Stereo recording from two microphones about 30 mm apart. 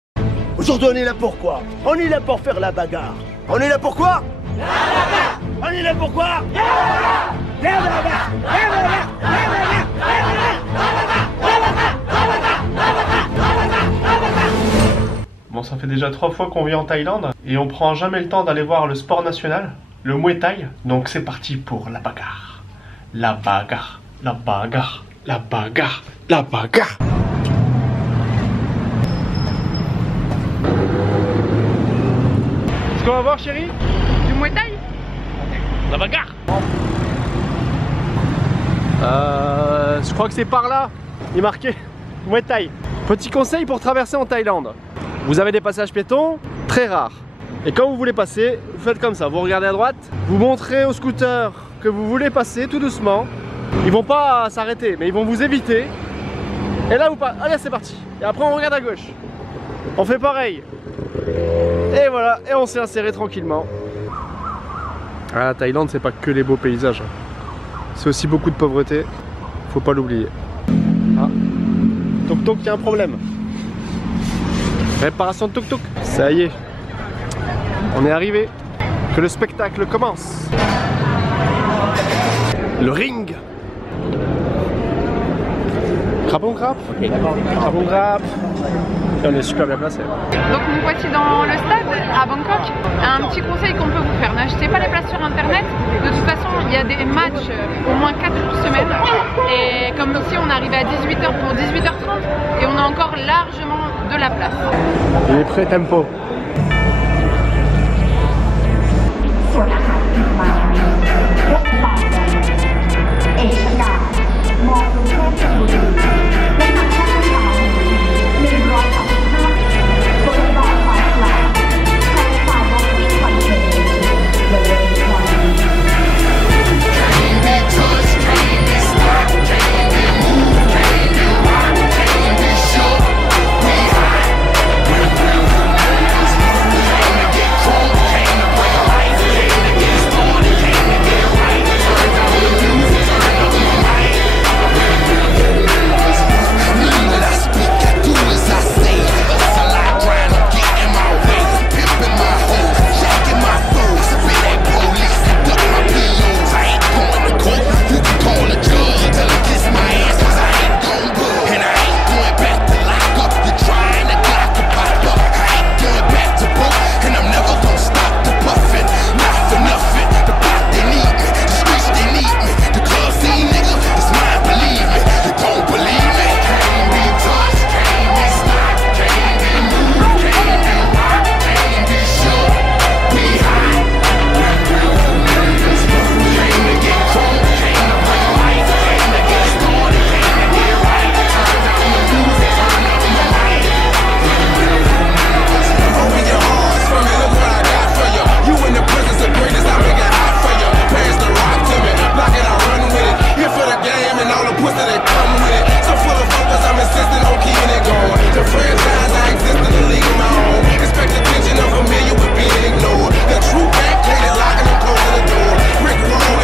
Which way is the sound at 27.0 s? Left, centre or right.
Centre.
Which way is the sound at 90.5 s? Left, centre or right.
Centre.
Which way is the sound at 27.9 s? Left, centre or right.
Centre.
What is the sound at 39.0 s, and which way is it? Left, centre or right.
Speech, centre.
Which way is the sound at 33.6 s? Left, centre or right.
Left.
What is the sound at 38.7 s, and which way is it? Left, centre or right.
Vehicle, right.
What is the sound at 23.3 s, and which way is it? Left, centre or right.
Speech, centre.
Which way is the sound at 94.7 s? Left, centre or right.
Centre.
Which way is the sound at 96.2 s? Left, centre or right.
Centre.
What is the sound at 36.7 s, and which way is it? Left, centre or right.
Vehicle, left.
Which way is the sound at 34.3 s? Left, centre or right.
Centre.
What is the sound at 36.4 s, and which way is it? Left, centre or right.
Vehicle, centre.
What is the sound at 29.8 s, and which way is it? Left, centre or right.
Train, centre.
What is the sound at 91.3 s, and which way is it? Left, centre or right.
Speech, centre.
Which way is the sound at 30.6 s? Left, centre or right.
Right.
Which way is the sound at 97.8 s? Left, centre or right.
Centre.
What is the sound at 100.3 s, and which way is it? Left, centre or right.
Speech, centre.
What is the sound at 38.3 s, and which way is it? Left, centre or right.
Vehicle, centre.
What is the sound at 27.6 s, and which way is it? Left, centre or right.
Vehicle, centre.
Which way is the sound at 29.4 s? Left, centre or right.
Centre.